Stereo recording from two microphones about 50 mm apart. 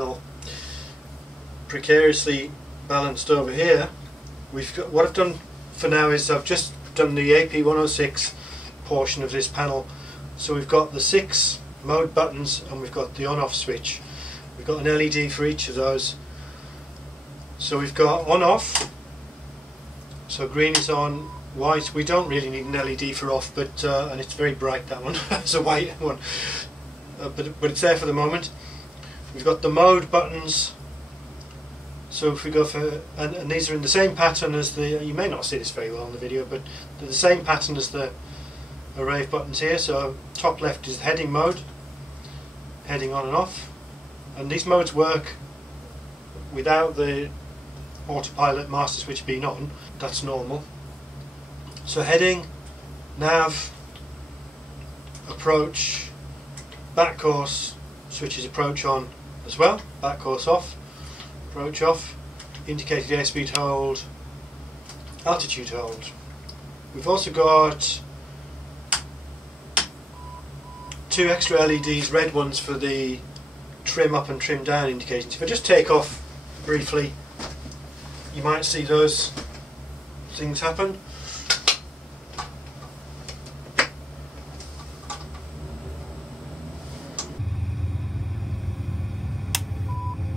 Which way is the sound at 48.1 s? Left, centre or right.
Right.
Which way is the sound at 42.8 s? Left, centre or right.
Centre.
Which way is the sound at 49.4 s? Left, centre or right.
Centre.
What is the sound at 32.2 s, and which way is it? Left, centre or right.
A man's voice, centre.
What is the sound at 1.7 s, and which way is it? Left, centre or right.
Speech, right.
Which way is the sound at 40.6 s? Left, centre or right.
Right.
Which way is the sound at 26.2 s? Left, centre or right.
Right.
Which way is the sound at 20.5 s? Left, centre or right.
Centre.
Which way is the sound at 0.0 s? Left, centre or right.
Right.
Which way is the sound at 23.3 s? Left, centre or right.
Right.